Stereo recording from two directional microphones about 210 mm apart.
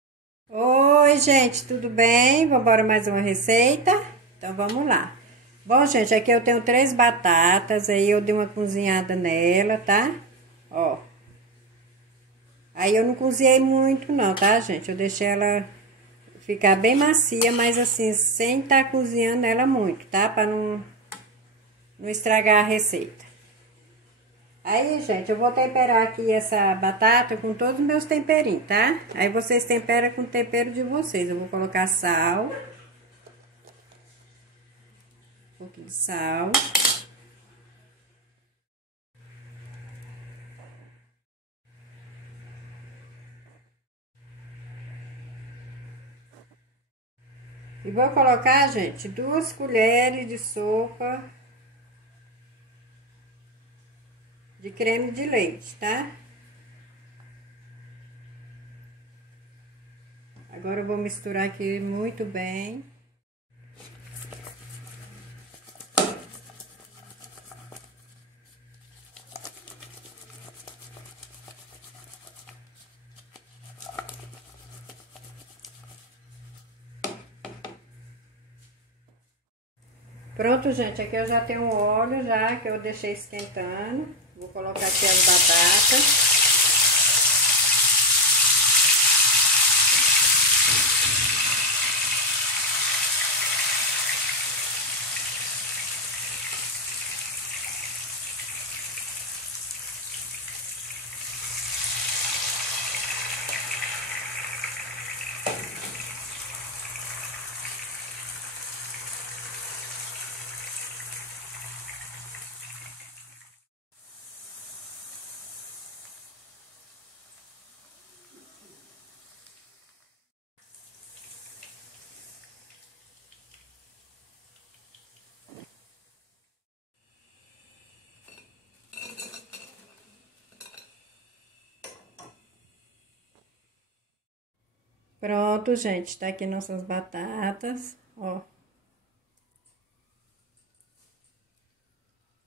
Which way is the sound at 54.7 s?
45° right (ahead or behind).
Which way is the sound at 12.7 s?
40° right (ahead or behind).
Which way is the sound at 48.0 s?
45° right (ahead or behind).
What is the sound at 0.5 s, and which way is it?
Speech, 35° right (ahead or behind).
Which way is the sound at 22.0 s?
35° right (ahead or behind).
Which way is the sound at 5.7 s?
40° right (ahead or behind).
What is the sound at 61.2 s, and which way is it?
Speech, 45° right (ahead or behind).